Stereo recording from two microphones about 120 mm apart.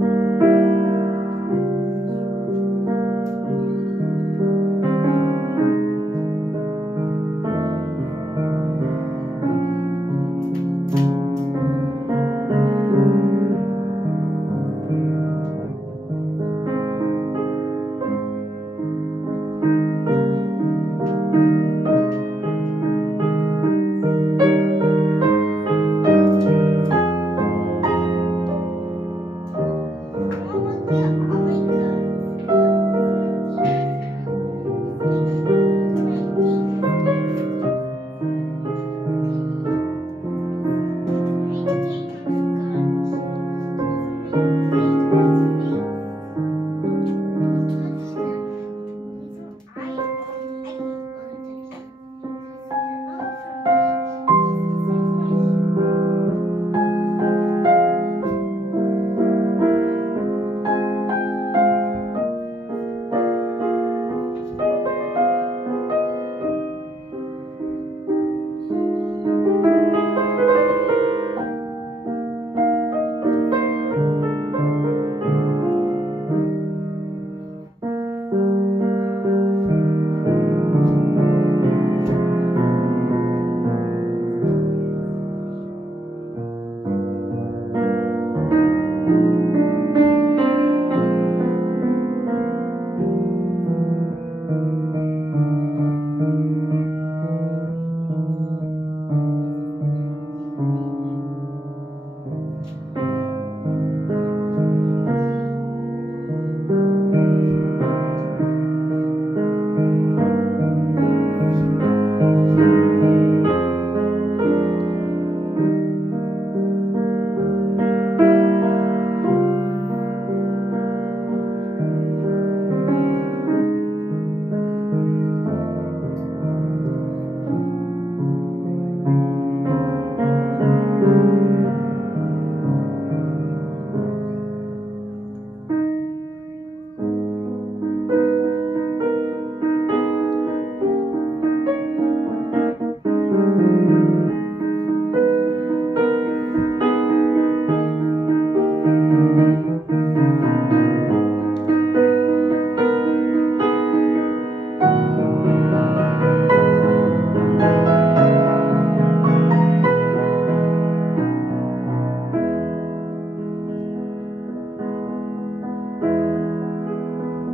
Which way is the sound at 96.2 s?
30° right (ahead or behind).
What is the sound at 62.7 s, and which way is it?
Music, 20° right (ahead or behind).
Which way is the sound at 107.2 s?
25° right (ahead or behind).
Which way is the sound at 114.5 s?
45° right (ahead or behind).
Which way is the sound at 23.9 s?
45° right (ahead or behind).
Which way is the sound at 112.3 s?
20° right (ahead or behind).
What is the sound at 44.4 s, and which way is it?
Music, 45° right (ahead or behind).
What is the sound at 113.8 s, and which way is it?
Music, 30° right (ahead or behind).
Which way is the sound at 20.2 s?
50° right (ahead or behind).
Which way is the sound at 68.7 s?
20° right (ahead or behind).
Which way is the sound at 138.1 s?
40° right (ahead or behind).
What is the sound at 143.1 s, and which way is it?
Piano, 35° right (ahead or behind).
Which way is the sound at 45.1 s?
20° right (ahead or behind).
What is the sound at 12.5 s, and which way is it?
Music, 30° right (ahead or behind).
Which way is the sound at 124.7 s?
30° right (ahead or behind).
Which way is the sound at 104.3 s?
25° right (ahead or behind).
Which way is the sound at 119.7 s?
30° right (ahead or behind).